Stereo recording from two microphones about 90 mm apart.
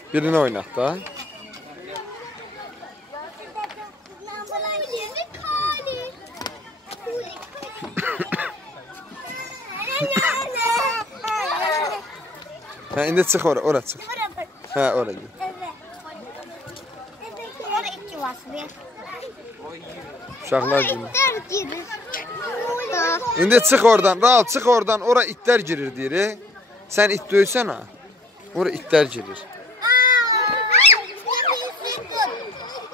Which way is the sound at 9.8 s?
25° right (ahead or behind).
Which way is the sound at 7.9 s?
20° right (ahead or behind).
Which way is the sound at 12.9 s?
25° right (ahead or behind).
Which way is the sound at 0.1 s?
20° right (ahead or behind).